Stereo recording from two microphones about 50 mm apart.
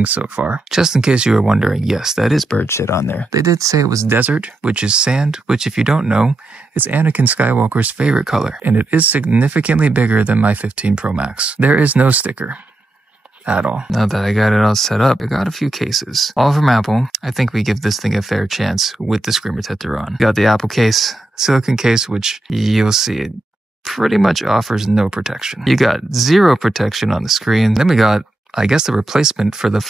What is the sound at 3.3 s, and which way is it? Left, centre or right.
Speech, right.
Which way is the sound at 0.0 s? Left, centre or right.
Right.